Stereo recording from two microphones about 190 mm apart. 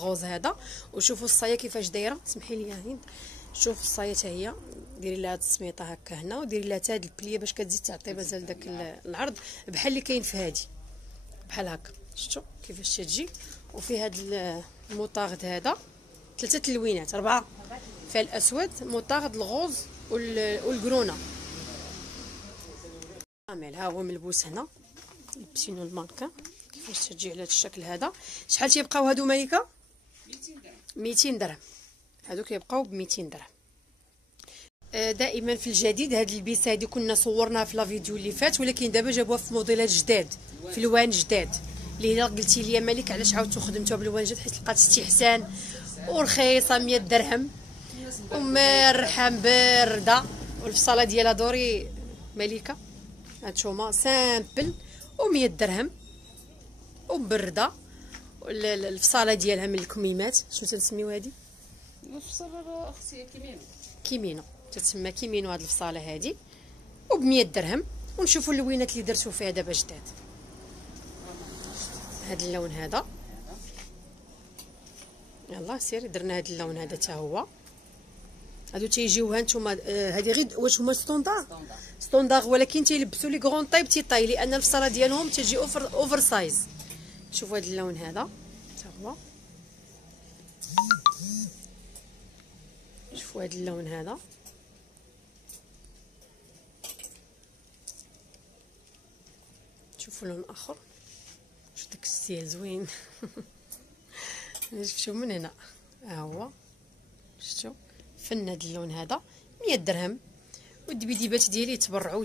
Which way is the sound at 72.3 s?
Centre (ahead or behind).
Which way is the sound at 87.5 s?
5° right (ahead or behind).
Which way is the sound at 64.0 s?
5° left (ahead or behind).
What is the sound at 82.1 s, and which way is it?
Speech, 5° right (ahead or behind).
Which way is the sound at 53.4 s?
10° right (ahead or behind).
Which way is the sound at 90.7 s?
50° left (ahead or behind).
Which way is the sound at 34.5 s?
Centre (ahead or behind).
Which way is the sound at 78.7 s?
Centre (ahead or behind).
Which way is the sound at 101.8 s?
Centre (ahead or behind).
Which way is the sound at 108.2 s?
Centre (ahead or behind).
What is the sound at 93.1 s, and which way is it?
Speech, 5° left (ahead or behind).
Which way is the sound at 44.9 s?
5° right (ahead or behind).